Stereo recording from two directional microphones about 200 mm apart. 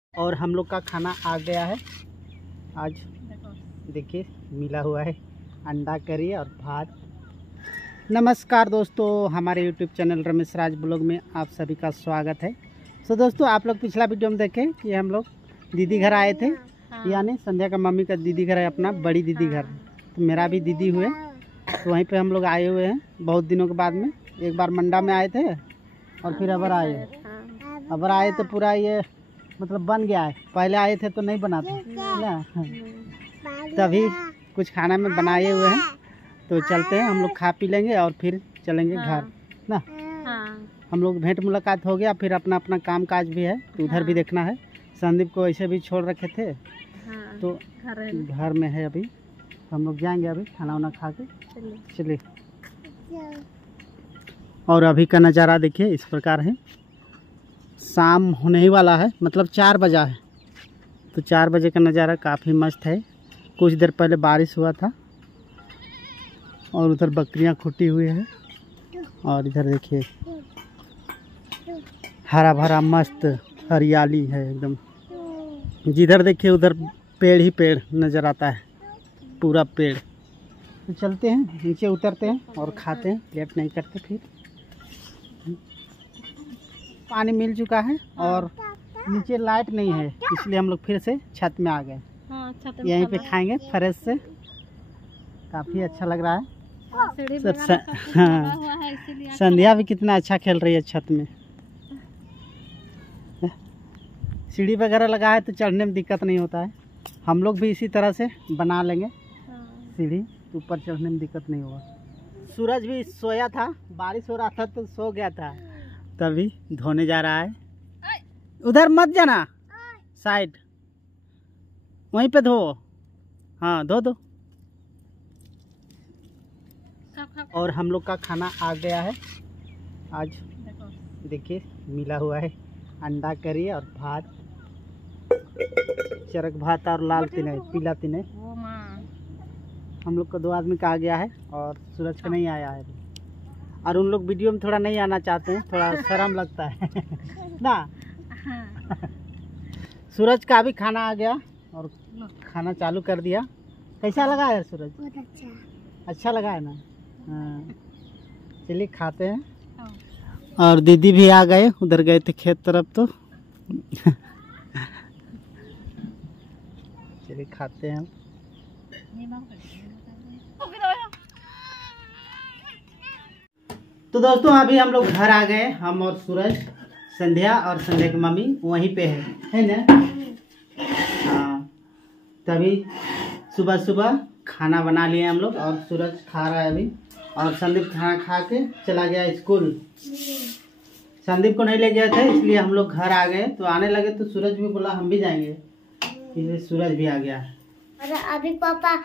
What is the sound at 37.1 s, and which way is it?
Speech, 15° right (ahead or behind).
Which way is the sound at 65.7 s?
50° right (ahead or behind).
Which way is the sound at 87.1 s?
5° left (ahead or behind).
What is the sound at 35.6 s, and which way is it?
Speech, 15° right (ahead or behind).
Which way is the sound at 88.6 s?
30° left (ahead or behind).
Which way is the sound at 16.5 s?
20° right (ahead or behind).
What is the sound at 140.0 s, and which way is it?
Speech, 10° left (ahead or behind).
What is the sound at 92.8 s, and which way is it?
Speech, centre (ahead or behind).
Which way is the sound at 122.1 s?
10° left (ahead or behind).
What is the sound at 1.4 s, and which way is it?
Speech, 10° right (ahead or behind).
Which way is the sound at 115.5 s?
10° right (ahead or behind).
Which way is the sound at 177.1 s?
Centre (ahead or behind).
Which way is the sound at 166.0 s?
55° left (ahead or behind).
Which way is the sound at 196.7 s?
Centre (ahead or behind).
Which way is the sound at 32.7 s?
50° right (ahead or behind).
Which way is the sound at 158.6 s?
10° left (ahead or behind).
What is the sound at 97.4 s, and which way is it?
Speech, 5° left (ahead or behind).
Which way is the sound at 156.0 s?
15° left (ahead or behind).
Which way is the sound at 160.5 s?
25° left (ahead or behind).